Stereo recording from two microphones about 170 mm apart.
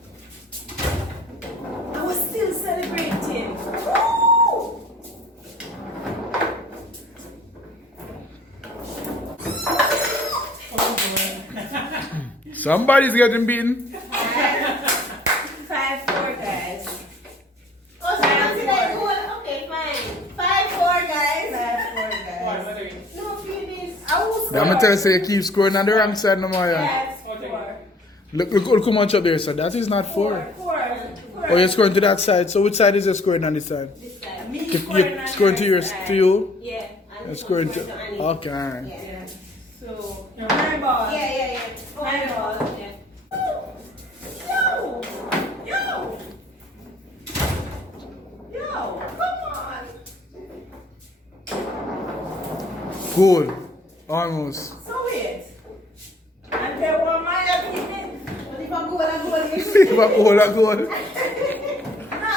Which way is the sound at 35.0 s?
40° left (ahead or behind).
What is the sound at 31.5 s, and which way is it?
Speech, 30° left (ahead or behind).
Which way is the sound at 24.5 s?
20° left (ahead or behind).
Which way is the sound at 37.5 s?
40° left (ahead or behind).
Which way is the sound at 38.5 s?
20° left (ahead or behind).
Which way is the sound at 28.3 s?
25° left (ahead or behind).